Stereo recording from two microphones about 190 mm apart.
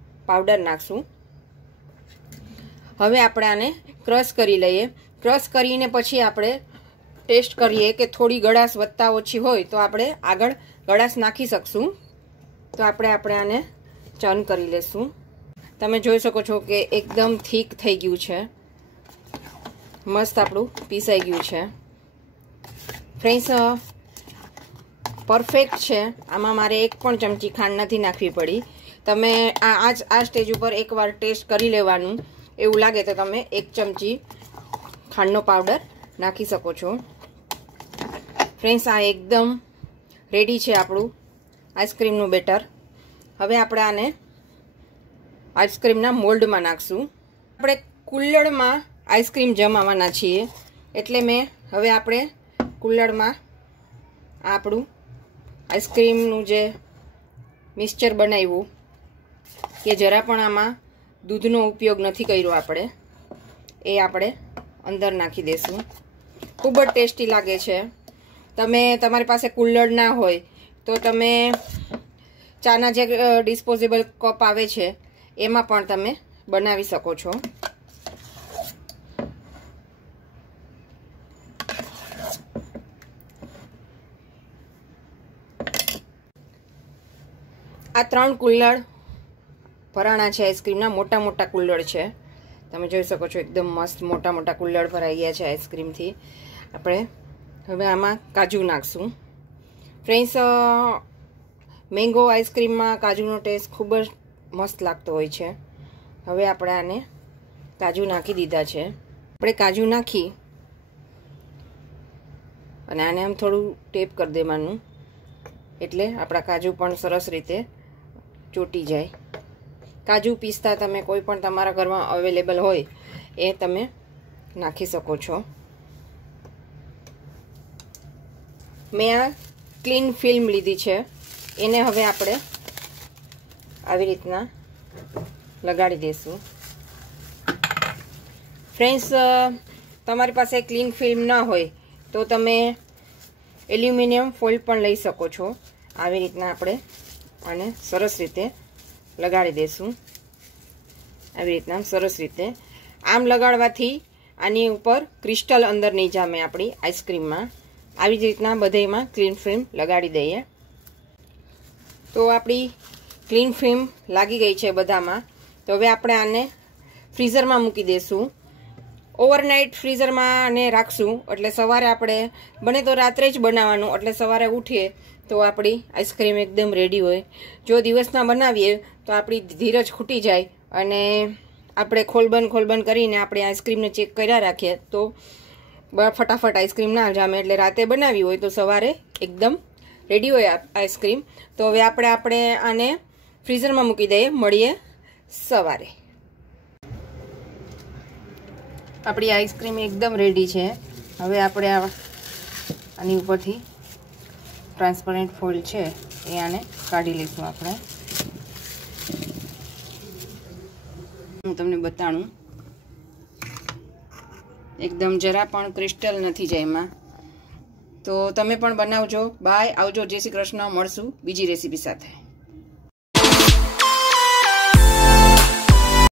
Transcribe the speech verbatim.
Powder નાખશું. હવે આપણે આને ક્રશ કરી લઈએ. ક્રશ કરીને પછી આપણે ટેસ્ટ કરીએ કે થોડી ગળાશ વધતા ઓછી હોય તો આપણે આગળ ગળાશ નાખી શકશું. તો આપણે આપણે આને ચર્ન કરી લેશું. તમે જોઈ શકો છો કે એકદમ થીક થઈ ગયું છે, મસ્ત આપણું પીસાઈ ગયું છે. ફ્રેન્ડ્સ પરફેક્ટ છે. આમાં મારે એક પણ ચમચી ખાંડ નથી નાખવી પડી. તમે આ આજ આ સ્ટેજ ઉપર એકવાર ટેસ્ટ કરી લેવાનું. એવું લાગે તો તમે એક ચમચી ખાંડનો પાવડર નાખી શકો છો. ફ્રેન્ડ્સ આ એકદમ રેડી છે આપણું આઈસ્ક્રીમનું બેટર. હવે આપણે આને આઈસ્ક્રીમના મોલ્ડમાં નાખશું. આપણે કુલ્લડમાં આઈસ્ક્રીમ જમાવાના છીએ એટલે મેં હવે આપણે કુલ્લડમાં આપણું આઈસ્ક્રીમનું જે મિક્સચર બનાવ્યું કે જરા પણ આમાં દૂધનો ઉપયોગ નથી કર્યો આપણે, એ આપણે અંદર નાખી દઈશું. ખૂબ જ ટેસ્ટી લાગે છે. તમે તમારી પાસે કુલ્લડ ના હોય તો તમે ચાના જે ડિસ્પોઝેબલ કપ આવે છે એમાં પણ તમે બનાવી શકો છો. આ ત્રણ કુલ્લડ ભરાણા છે આઈસ્ક્રીમના. મોટા મોટા કુલ્લડ છે, તમે જોઈ શકો છો. એકદમ મસ્ત મોટા મોટા કુલ્લડ ભરાઈ ગયા છે આઈસ્ક્રીમથી. આપણે હવે આમાં કાજુ નાખશું. ફ્રેન્ડ્સ મેંગો આઈસ્ક્રીમમાં કાજુનો ટેસ્ટ ખૂબ જ મસ્ત લાગતો હોય છે. હવે આપણે આને કાજુ નાખી દીધા છે. આપણે કાજુ નાખી અને આને આમ થોડું ટેપ કરી દેવાનું એટલે આપણા કાજુ પણ સરસ રીતે ચોટી જાય. કાજુ પિસ્તા તમે કોઈ પણ તમારા ઘરમાં અવેલેબલ હોય એ તમે નાખી શકો છો. મેં આ ક્લીન ફિલ્મ લીધી છે, એને હવે આપણે આવી રીતના લગાડી દઈશું. ફ્રેન્ડ્સ તમારી પાસે ક્લીન ફિલ્મ ના હોય તો તમે એલ્યુમિનિયમ ફોઇલ પણ લઈ શકો છો. આવી રીતના આપણે આને સરસ રીતે લગાડી દઈશું. આવી રીતના સરસ રીતે આમ લગાડવાથી આની ઉપર ક્રિસ્ટલ અંદર નહીં જામે આપણી આઈસ્ક્રીમમાં. આવી જ રીતના બધેમાં ક્લીન ફિલ્મ લગાડી દઈએ. તો આપણી ક્લીન ફિલ્મ લાગી ગઈ છે બધામાં. તો હવે આપણે આને ફ્રીઝરમાં મૂકી દઈશું. ઓવરનાઇટ ફ્રીઝરમાં આને રાખશું એટલે સવારે આપણે બને તો રાત્રે જ બનાવવાનું, એટલે સવારે ઉઠીએ તો આપણી આઈસ્ક્રીમ એકદમ રેડી હોય. જો દિવસના બનાવીએ તો આપણી ધીરજ ખૂટી જાય અને આપણે ખોલબંધ ખોલબંધ કરીને આપણે આઈસ્ક્રીમને ચેક કર્યા રાખીએ તો ફટાફટ આઈસ્ક્રીમ ના જામે. એટલે રાતે બનાવી હોય તો સવારે એકદમ રેડી હોય આઈસ્ક્રીમ. તો હવે આપણે આપણે આને ફ્રીઝરમાં મૂકી દઈએ. મળીએ સવારે. આપણી આઈસ્ક્રીમ એકદમ રેડી છે. હવે આપણે આની ઉપરથી ટ્રાન્સપરન્ટ ફોઇલ છે એ આને કાઢી લઈશું. આપણે હું તમને બતાડું, એકદમ જરા પણ ક્રિસ્ટલ નથી જાય એમાં. તો તમે પણ બનાવજો. બાય, આવજો. જય શ્રી કૃષ્ણ. મળશું બીજી રેસીપી સાથે.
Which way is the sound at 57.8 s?
45° right (ahead or behind).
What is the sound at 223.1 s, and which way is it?
Music, centre (ahead or behind).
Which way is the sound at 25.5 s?
40° right (ahead or behind).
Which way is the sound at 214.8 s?
40° right (ahead or behind).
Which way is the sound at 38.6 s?
40° right (ahead or behind).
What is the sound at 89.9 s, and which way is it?
Speech, 40° right (ahead or behind).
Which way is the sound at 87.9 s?
40° right (ahead or behind).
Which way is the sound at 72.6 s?
45° right (ahead or behind).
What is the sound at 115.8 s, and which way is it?
Speech, 40° right (ahead or behind).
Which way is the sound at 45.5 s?
40° right (ahead or behind).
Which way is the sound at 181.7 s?
40° right (ahead or behind).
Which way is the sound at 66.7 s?
45° right (ahead or behind).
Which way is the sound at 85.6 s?
15° right (ahead or behind).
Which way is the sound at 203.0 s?
5° right (ahead or behind).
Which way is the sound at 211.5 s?
45° right (ahead or behind).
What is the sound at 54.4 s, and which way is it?
A woman's voice, 45° right (ahead or behind).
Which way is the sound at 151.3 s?
40° right (ahead or behind).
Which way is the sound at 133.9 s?
35° right (ahead or behind).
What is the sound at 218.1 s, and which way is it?
Speech, 45° right (ahead or behind).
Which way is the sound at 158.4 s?
35° right (ahead or behind).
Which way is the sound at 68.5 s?
45° right (ahead or behind).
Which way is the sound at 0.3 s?
40° right (ahead or behind).